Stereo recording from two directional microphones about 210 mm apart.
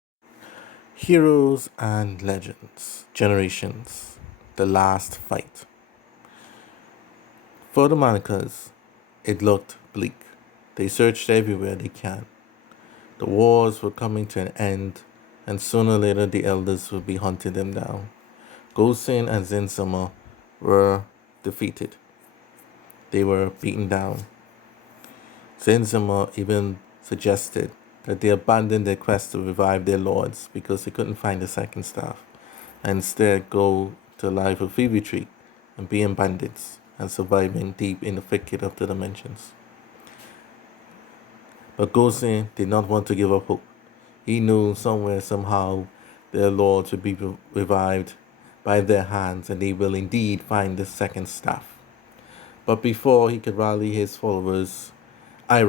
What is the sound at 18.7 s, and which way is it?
Speech, 25° left (ahead or behind).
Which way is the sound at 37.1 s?
35° left (ahead or behind).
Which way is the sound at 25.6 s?
40° left (ahead or behind).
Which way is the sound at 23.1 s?
40° left (ahead or behind).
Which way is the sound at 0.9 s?
40° left (ahead or behind).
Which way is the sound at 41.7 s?
40° left (ahead or behind).